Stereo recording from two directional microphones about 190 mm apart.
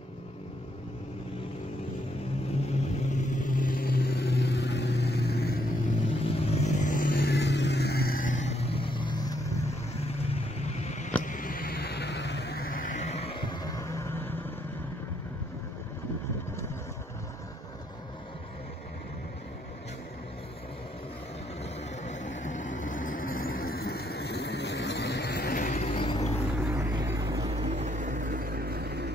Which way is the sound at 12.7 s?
45° left (ahead or behind).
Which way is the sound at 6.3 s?
35° left (ahead or behind).